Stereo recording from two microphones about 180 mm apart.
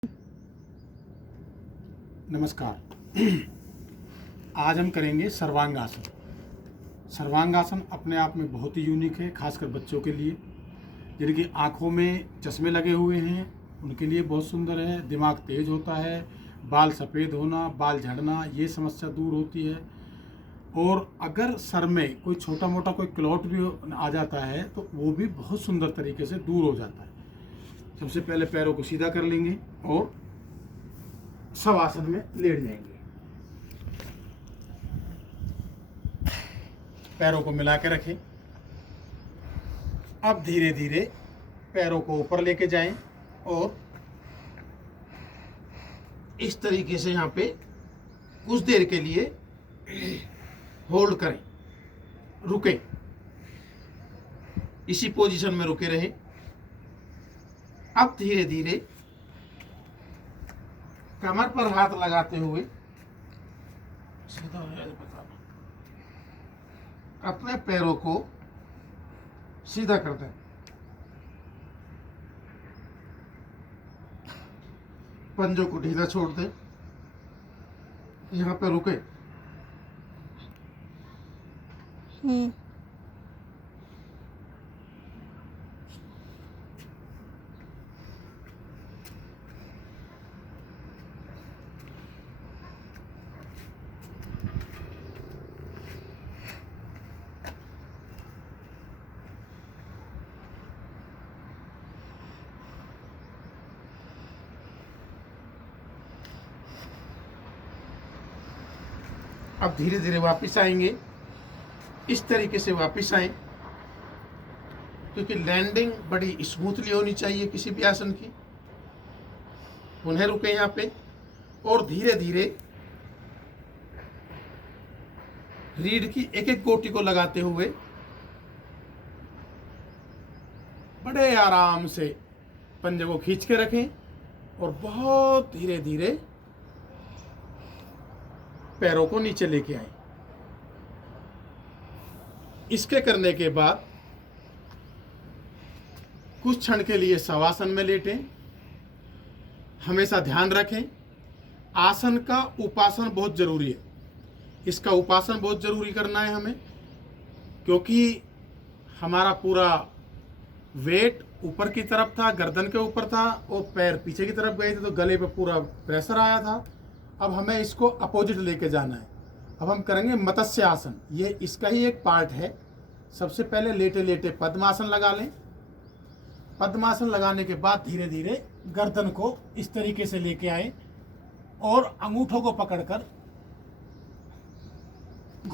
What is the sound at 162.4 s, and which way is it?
Speech, 10° right (ahead or behind).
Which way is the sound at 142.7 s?
20° right (ahead or behind).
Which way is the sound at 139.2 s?
5° right (ahead or behind).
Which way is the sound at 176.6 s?
20° right (ahead or behind).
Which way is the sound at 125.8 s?
5° right (ahead or behind).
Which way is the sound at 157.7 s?
15° right (ahead or behind).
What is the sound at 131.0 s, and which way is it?
Speech, 10° right (ahead or behind).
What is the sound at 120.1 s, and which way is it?
A man's voice, centre (ahead or behind).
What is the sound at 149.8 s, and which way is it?
Speech, 20° right (ahead or behind).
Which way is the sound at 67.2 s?
5° left (ahead or behind).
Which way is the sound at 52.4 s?
5° right (ahead or behind).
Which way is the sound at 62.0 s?
20° right (ahead or behind).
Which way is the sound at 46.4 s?
Centre (ahead or behind).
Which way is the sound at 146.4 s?
20° right (ahead or behind).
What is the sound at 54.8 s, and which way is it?
Speech, 5° right (ahead or behind).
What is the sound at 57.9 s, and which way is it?
Speech, 5° right (ahead or behind).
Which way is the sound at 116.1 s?
5° left (ahead or behind).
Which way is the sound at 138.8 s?
5° right (ahead or behind).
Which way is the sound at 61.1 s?
5° right (ahead or behind).